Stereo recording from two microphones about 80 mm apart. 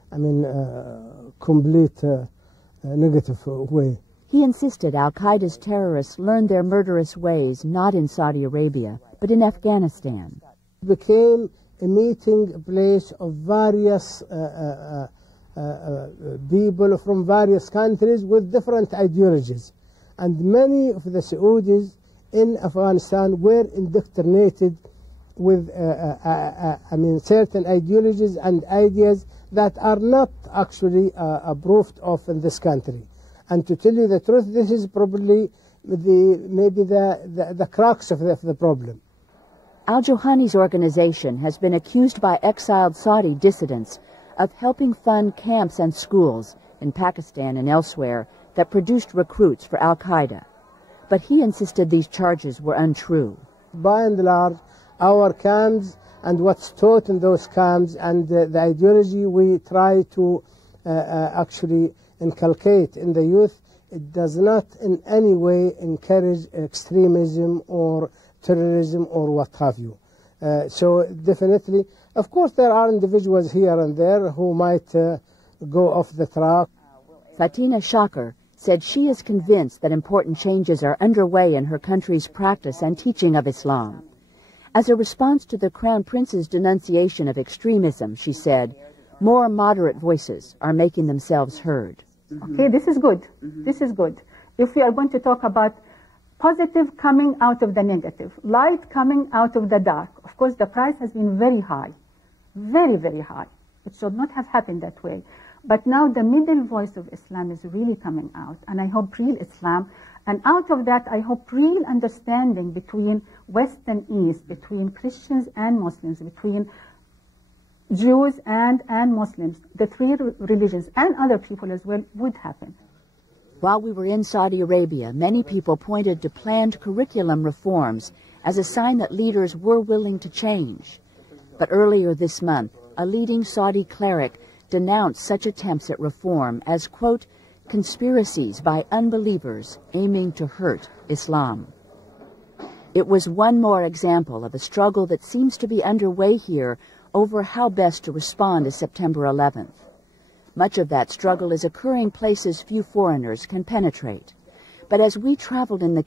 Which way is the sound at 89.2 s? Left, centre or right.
Left.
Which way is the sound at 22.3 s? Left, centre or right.
Left.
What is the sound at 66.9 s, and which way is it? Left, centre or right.
Speech, left.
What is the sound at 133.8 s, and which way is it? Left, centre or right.
Speech, left.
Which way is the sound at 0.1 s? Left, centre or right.
Left.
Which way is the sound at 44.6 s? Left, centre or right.
Left.